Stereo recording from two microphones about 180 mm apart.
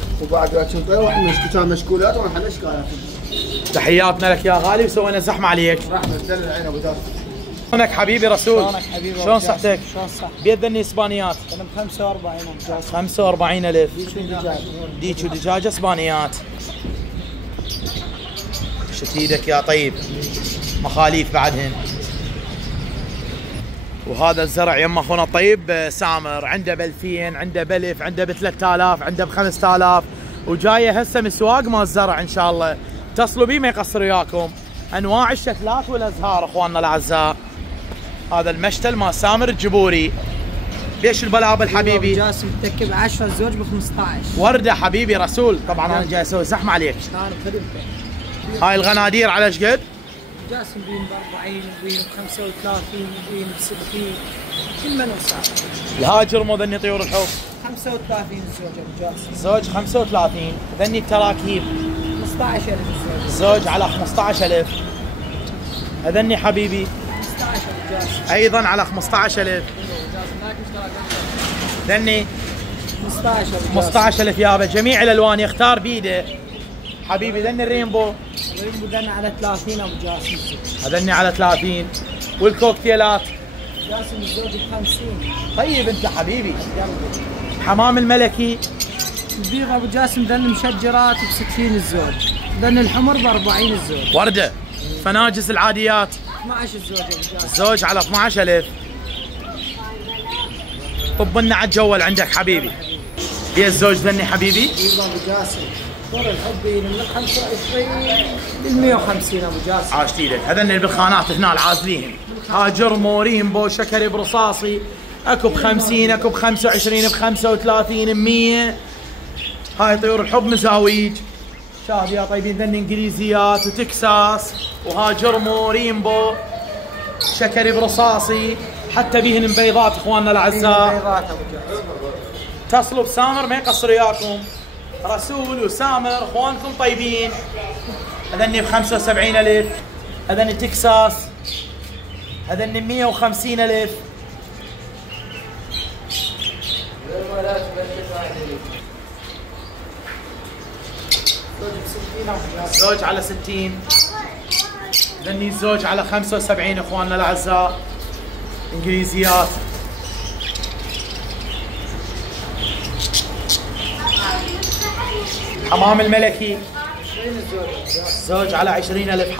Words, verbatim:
وبعد لا تشوف طيب كان مشكولات وانا حنشكالات. تحياتنا لك يا غالي وسوينا زحمه عليك. رحمه دل العين ابو دار. شلونك حبيبي رسول؟ شلونك حبيبي؟ شلون صحتك؟ شلون صحتك؟ بيدني اسبانيات. انا ب خمسة وأربعين دجاج. خمسة وأربعين ألف. ديك ودجاج. ديك ودجاج اسبانيات. شت ايدك يا طيب. مخاليف بعدهن. وهذا الزرع يم اخونا الطيب سامر، عنده ب ألفين، عنده ب ألف، عنده ب ثلاثة آلاف، عنده ب خمسة آلاف، وجايه هسه مسواق مال الزرع ان شاء الله. اتصلوا بيه ما يقصر وياكم. انواع الشتلات والازهار اخواننا الاعزاء. هذا المشتل مال سامر الجبوري. ليش البلابل حبيبي؟ جاسم متركب عشرة زوج ب خمسطعش. ورده حبيبي رسول. طبعا انا جاي اسوي زحمه عليك. هاي الغنادير على ايش قد؟ جاسم بين ب أربعين وبين ب خمسة وثلاثين وبين ب ستين كل من وصار. الهاجر مو ذني طيور الحب؟ خمسة وثلاثين الزوج ابو جاسم. زوج خمسة وثلاثين، ذني التراكيب خمسطعش ألف الزوج. زوج على خمسطعش ألف. هذني حبيبي خمسطعش ابو جاسم. ايضا على خمسطعش ألف. ذني خمسطعش ابو جاسم. خمسطعش ألف يابا، جميع الالوان يختار بيده. حبيبي ذني الرينبو. الرينبو ذني على ثلاثين ابو جاسم. هذني على ثلاثين. والكوكتيلات جاسم الزوج ب خمسين. طيب انت حبيبي. حمام الملكي البيض ابو جاسم ذني مشجرات ب ستين الزوج. ذني الحمر ب أربعين الزوج. ورده. فناجس العاديات اثنعش الزوج ابو جاسم. الزوج على اثنعش ألف. طب لنا على الجوال عندك حبيبي. هي الزوج ذني حبيبي؟ ايوه ابو جاسم. طول الحب من خمسة وعشرين ل مئة وخمسين ابو جاسم. عاشت ايدك. هذني بالخانات هنا العازلين. هاجر موريمبو شكري برصاصي. اكو ب خمسين، اكو ب خمسة وعشرين، ب خمسة وثلاثين، ب مئة. هاي طيور الحب مزاويج. شاهد يا طيبين ذني انجليزيات وتكساس وهاجر موريمبو شكري برصاصي، حتى بيهن بيضات اخواننا الاعزاء. بيضات ابو جاسم. اتصلوا بسامر ما يقصر وياكم. رسول وسامر اخوانكم طيبين. هذني ب خمسة وسبعين ألف. هذني تكساس. هذني ب مئة وخمسين ألف. زوج على ستين. ذني الزوج على خمسة وسبعين اخواننا الاعزاء. انجليزيات. حمام الملكي زوج على عشرين ألف.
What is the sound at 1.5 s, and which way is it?
Speech, 40° right (ahead or behind).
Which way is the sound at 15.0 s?
Centre (ahead or behind).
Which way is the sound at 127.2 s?
20° left (ahead or behind).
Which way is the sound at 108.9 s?
30° right (ahead or behind).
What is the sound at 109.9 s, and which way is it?
A man's voice, 10° left (ahead or behind).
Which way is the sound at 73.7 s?
5° right (ahead or behind).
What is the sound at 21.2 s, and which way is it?
Speech, centre (ahead or behind).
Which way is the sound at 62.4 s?
45° right (ahead or behind).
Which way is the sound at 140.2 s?
20° right (ahead or behind).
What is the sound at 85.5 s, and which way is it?
Speech, 15° right (ahead or behind).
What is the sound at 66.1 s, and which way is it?
Speech, 5° right (ahead or behind).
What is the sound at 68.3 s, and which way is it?
Speech, 20° left (ahead or behind).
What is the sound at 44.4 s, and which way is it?
Speech, centre (ahead or behind).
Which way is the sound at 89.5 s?
60° right (ahead or behind).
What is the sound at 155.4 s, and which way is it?
Speech, 5° left (ahead or behind).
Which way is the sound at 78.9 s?
45° right (ahead or behind).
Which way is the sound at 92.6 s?
65° right (ahead or behind).